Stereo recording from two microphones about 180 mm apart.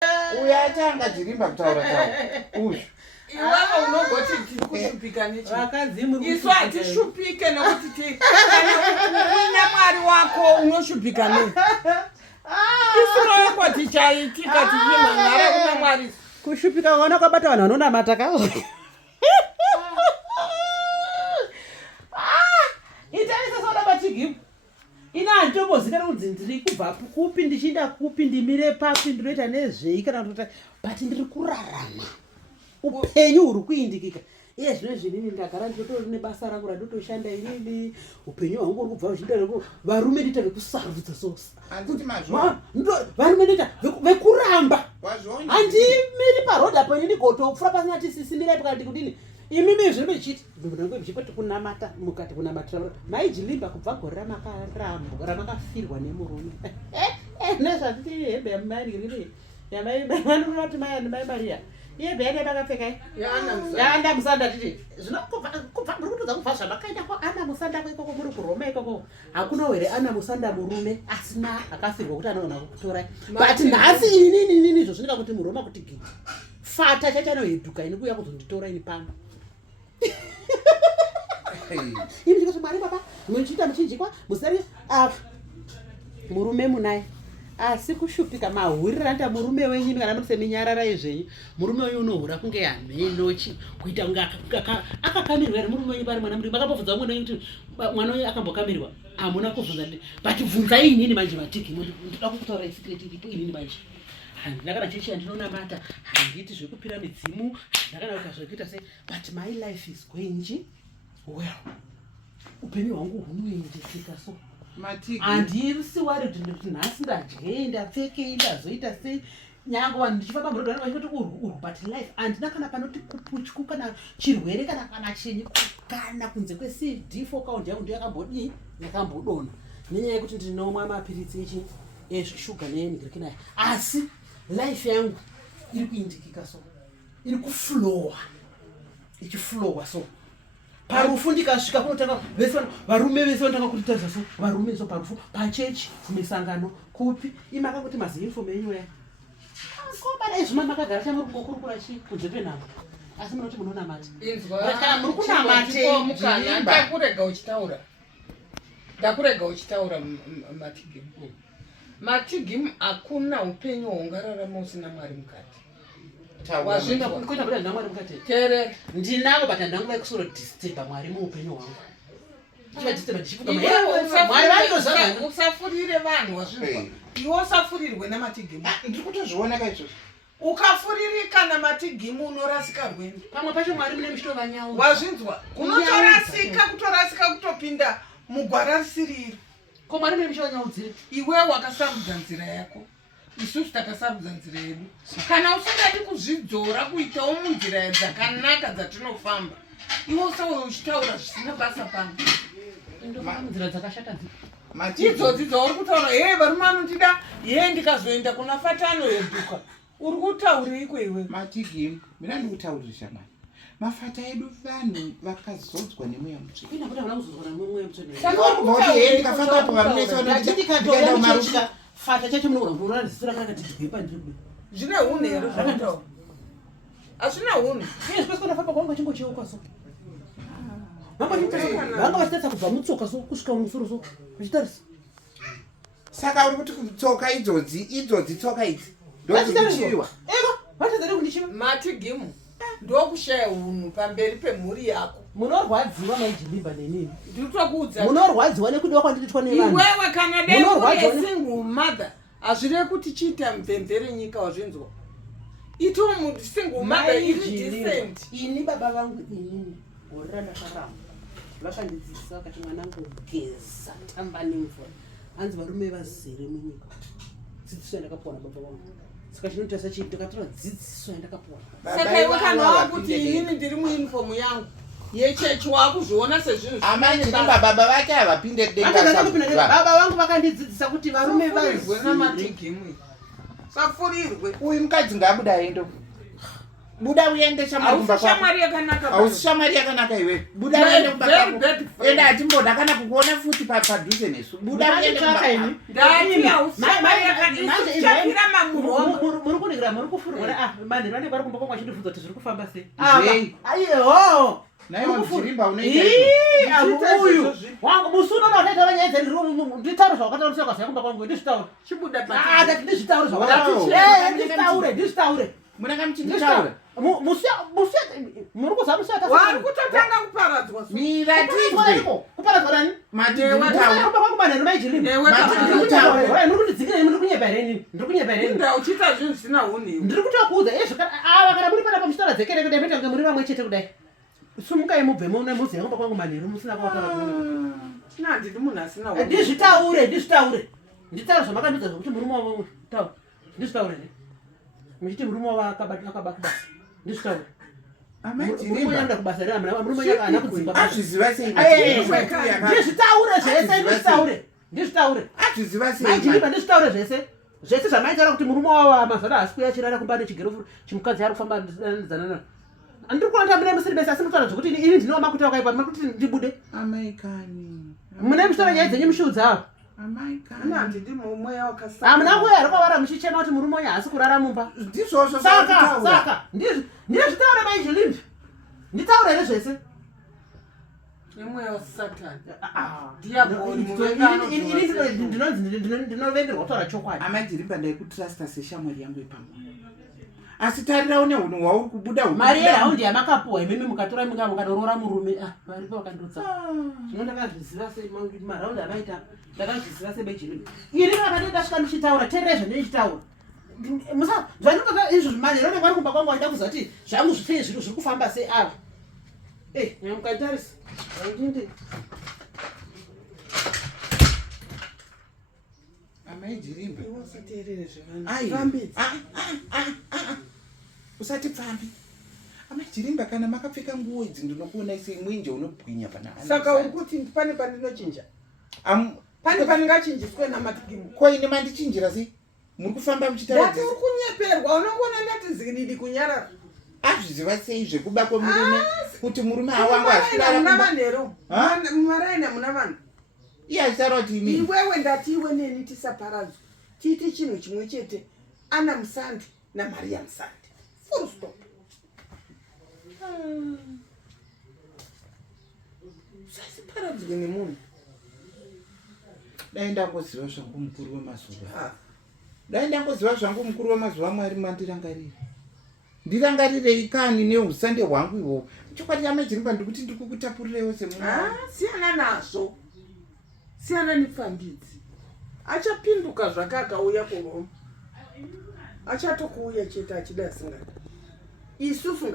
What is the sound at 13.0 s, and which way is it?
Speech, 10° right (ahead or behind).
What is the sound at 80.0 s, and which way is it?
Laughter, 25° right (ahead or behind).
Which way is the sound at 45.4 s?
20° right (ahead or behind).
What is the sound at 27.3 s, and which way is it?
Speech, 10° right (ahead or behind).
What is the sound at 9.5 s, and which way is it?
Speech, 10° right (ahead or behind).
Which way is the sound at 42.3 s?
20° right (ahead or behind).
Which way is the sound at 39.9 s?
20° right (ahead or behind).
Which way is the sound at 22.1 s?
10° right (ahead or behind).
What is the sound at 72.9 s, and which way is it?
A woman's voice, 20° right (ahead or behind).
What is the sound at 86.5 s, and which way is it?
A woman's voice, 15° right (ahead or behind).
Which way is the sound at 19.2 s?
Centre (ahead or behind).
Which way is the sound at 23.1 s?
10° right (ahead or behind).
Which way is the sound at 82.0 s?
25° right (ahead or behind).